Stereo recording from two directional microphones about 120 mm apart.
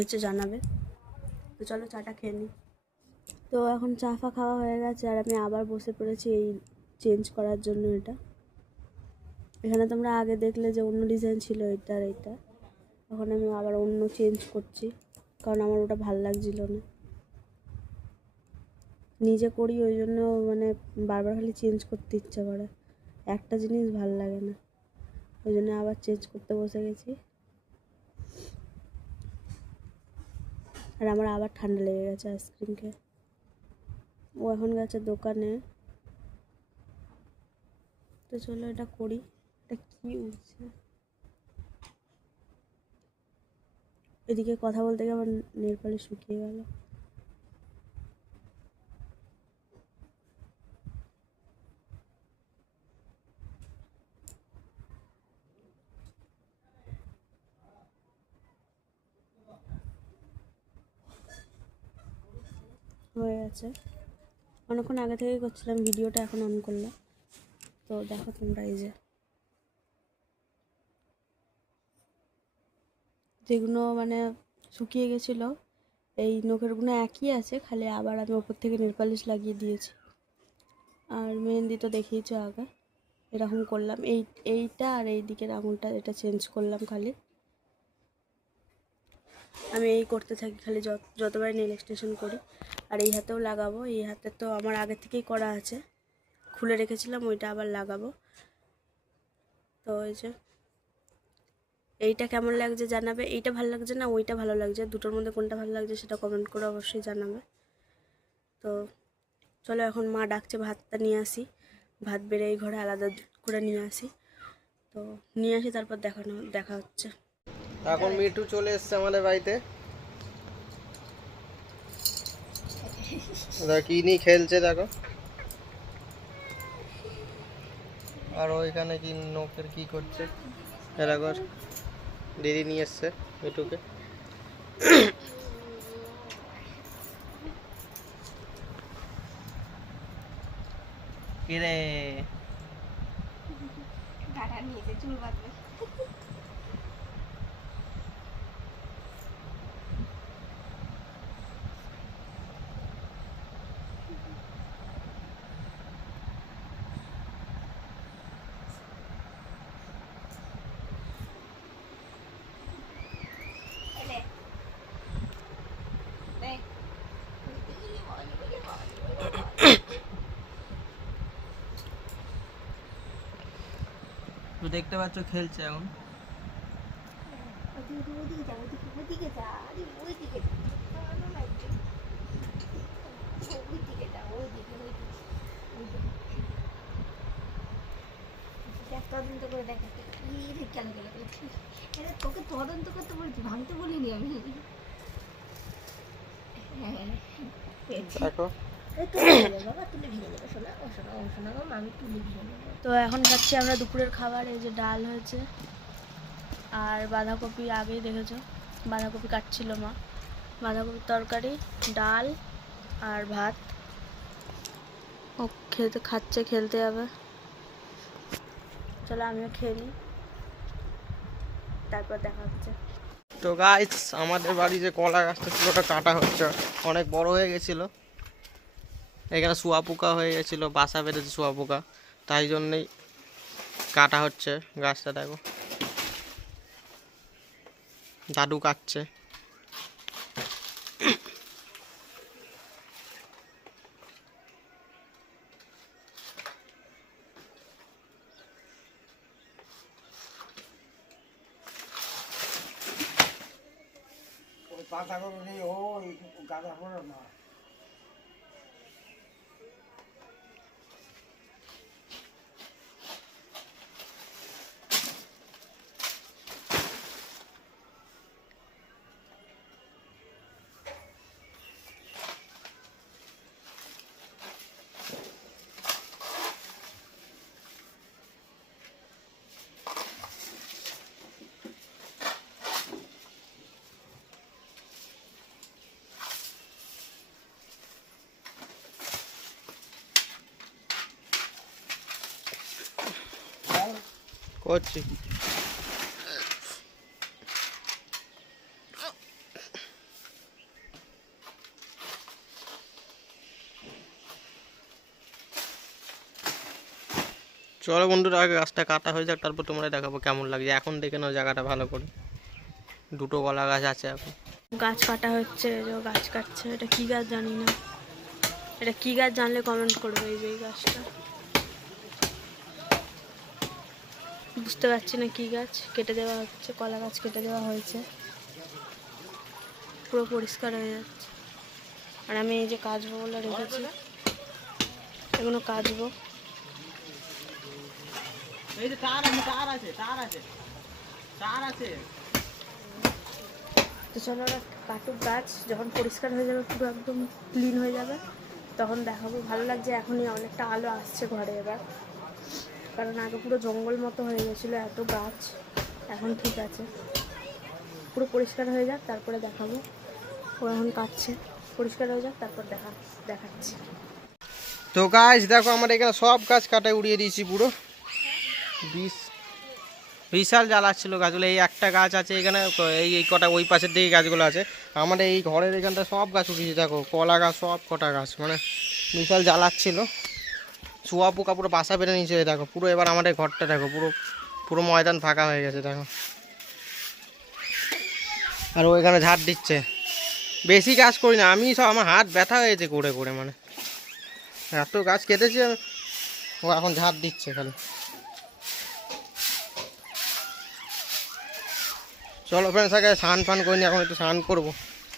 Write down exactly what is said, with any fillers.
হচ্ছে জানাবে। তো চলো চাটা খেয়ে নিই। তো এখন চা ফা খাওয়া হয়ে গেছে আর আমি আবার বসে পড়েছি এই চেঞ্জ করার জন্য। এটা এখানে তোমরা আগে দেখলে যে অন্য ডিজাইন ছিল এটা আর এটা, এখন আমি আবার অন্য চেঞ্জ করছি কারণ আমার ওটা ভাল লাগছিল না। নিজে করি ওই জন্য মানে বারবার খালি চেঞ্জ করতে ইচ্ছা করে, একটা জিনিস ভাল লাগে না, ওই জন্য আবার চেঞ্জ করতে বসে গেছি। আর আমার আবার ঠান্ডা লেগে গেছে আইসক্রিম খেয়ে। ও এখন গেছে দোকানে। তো চলো এটা করি। এটা কি উঠছে, এদিকে কথা বলতে গিয়ে আমার নেল পালিশ শুকিয়ে গেল। হয়ে গেছে, অনেকক্ষণ আগে থেকেই করছিলাম, ভিডিওটা এখন অন করলাম। তো দেখো তোমরা এই যে যেগুলো মানে শুকিয়ে গেছিলো এই নখেরগুলো একই আছে, খালি আবার আমি ওপর থেকে নেল পালিশ লাগিয়ে দিয়েছি। আর মেহেন্দি তো দেখিয়েছো আগে, এরকম করলাম। এই এইটা আর এই দিকের আঙুলটা এটা চেঞ্জ করলাম খালি। আমি এই করতে থাকি খালি যত যতবার নেল এক্সটেনশন করি। আর এই হাতেও লাগাবো, এই হাতে তো আমার আগে থেকেই করা আছে, খুলে রেখেছিলাম, ওইটা আবার লাগাবো। তো ওই যে এইটা কেমন লাগছে জানাবে, এইটা ভালো লাগছে না ওইটা ভালো লাগছে, দুটোর মধ্যে কোনটা ভালো লাগছে সেটা কমেন্ট করে অবশ্যই জানাবে। তো চলো এখন মা ডাকছে, ভাতটা নিয়ে আসি, ভাত বেড়ে এই ঘরে আলাদা করে নিয়ে আসি। তো নিয়ে আসি তারপর দেখানো দেখা হচ্ছে। এখন মিঠু চলে এসছে আমাদের বাড়িতে, কি নিয়ে খেলছে দেখো। আর ওইখানে কি নখের কি করছে এরকম, দিদি নিয়ে এসছে মিঠুকে। কিরে গাড়া নিয়েছে চুল বাঁধবে। দেখতে পাচ্ছ খেলছে এখন। তদন্ত করে দেখা তোকে তদন্ত করতে বলছি, ভাঙতে বলিনি আমি। তো এখন খাচ্ছি আমরা দুপুরের খাবার। এই যে ডাল হয়েছে আর বাঁধাকপি, আগেই দেখেছো বাঁধাকপি কাটছিল মা, বাঁধাকপির তরকারি, ডাল আর ভাত। ও খেলতে খাচ্ছে, খেলতে যাবে। চলো আমিও খেয়ে নিই, তারপর দেখা হচ্ছে। তো গাইস আমাদের বাড়ি যে কলা গাছটা ছিল ওটা কাটা হচ্ছে, অনেক বড় হয়ে গেছিল, এখানে শুয়াপোকা হয়ে গেছিল, বাসা বেঁধেছে শুয়াপোকা, তাই জন্যই কাটা হচ্ছে গাছটা। দেখো দাদু কাটছে। পাতাগুলো নেই, ওই গাঁদা পড়ে না। করছি চলো বন্ধুরা, আগে গাছটা কাটা হয়ে যাক, তারপর তোমরা দেখাবো কেমন লাগছে। এখন দেখে নাও জায়গাটা ভালো করে, দুটো কলা গাছ আছে। এখন গাছ কাটা হচ্ছে, গাছ কাটছে, এটা কি গাছ জানি না, এটা কি গাছ জানলে কমেন্ট করবে। এই যে এই গাছটা বুঝতে পারছি না কি গাছ, কেটে দেওয়া হচ্ছে, কলা গাছ কেটে দেওয়া হয়েছে, পুরো পরিষ্কার হয়ে যাচ্ছে। আর আমি এই যে কাচবো বলে রেখেছি, এগুলো কাচবো। এই যে তার আছে, তার আছে, তার আছে, তার আছে। তো চলো কাটুক গাছ, যখন পরিষ্কার হয়ে যাবে, পুরো একদম ক্লিন হয়ে যাবে, তখন দেখাবো। ভালো লাগছে, এখনই অনেকটা আলো আসছে ঘরে এবার, কারণ আগে পুরো জঙ্গল মতো হয়ে গেছিলো, এত গাছ। এখন ঠিক আছে, পুরো পরিষ্কার হয়ে যাক তারপরে দেখাবো। ও এখন কাটছে, পরিষ্কার হয়ে যাক তারপর দেখা দেখাচ্ছি। তো গাছ দেখো, আমার এখানে সব গাছ কাটায় উড়িয়ে দিয়েছি পুরো, বিশ বিশাল জ্বালাচ্ছিল গাছগুলো। এই একটা গাছ আছে এখানে, এই এই কটা ওই পাশের দিকে গাছগুলো আছে। আমাদের এই ঘরের এখানটা সব গাছ উঠিয়েছি, দেখো কলা গাছ, সব কটা গাছ, মানে বিশাল জ্বালাচ্ছিল। শুয়াপোকা পুরো বাসা বেঁধে নিয়েছে দেখো পুরো। এবার আমাদের ঘরটা দেখো, পুরো পুরো ময়দান ফাঁকা হয়ে গেছে দেখো। আর ও এখানে ঝাড় দিচ্ছে। বেশি গাছ করি না আমি, সব আমার হাত ব্যথা হয়েছে করে করে, মানে এত গাছ কেটেছি। ও এখন ঝাড় দিচ্ছে খালি। চলো ফ্রেন্ডস, আগে স্নান ফান করিনি, এখন একটু স্নান করবো।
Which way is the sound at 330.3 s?
5° right (ahead or behind).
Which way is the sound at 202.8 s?
5° right (ahead or behind).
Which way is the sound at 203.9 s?
25° right (ahead or behind).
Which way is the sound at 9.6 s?
Centre (ahead or behind).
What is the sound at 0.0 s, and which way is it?
Speech, centre (ahead or behind).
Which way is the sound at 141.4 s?
Centre (ahead or behind).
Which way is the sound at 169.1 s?
5° right (ahead or behind).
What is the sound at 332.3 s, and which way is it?
Speech, 5° left (ahead or behind).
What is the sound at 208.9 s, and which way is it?
Speech, centre (ahead or behind).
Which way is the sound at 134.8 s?
Centre (ahead or behind).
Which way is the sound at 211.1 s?
5° right (ahead or behind).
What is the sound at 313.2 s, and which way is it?
Speech, centre (ahead or behind).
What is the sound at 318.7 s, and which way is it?
Speech, 10° left (ahead or behind).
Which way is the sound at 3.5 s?
10° left (ahead or behind).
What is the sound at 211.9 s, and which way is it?
Speech, 20° right (ahead or behind).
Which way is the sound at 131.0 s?
5° left (ahead or behind).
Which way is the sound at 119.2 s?
10° right (ahead or behind).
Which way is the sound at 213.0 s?
10° right (ahead or behind).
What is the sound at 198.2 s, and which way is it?
Speech, 20° right (ahead or behind).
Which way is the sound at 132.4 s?
5° right (ahead or behind).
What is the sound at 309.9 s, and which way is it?
Speech, 5° left (ahead or behind).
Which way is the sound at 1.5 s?
Centre (ahead or behind).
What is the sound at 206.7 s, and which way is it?
Speech, 20° right (ahead or behind).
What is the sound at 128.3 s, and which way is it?
Speech, 15° right (ahead or behind).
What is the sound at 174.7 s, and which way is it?
Speech, 15° right (ahead or behind).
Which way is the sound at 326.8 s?
25° right (ahead or behind).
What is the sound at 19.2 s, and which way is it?
A woman's voice, 5° right (ahead or behind).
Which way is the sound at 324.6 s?
5° left (ahead or behind).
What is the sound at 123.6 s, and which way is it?
Speech, centre (ahead or behind).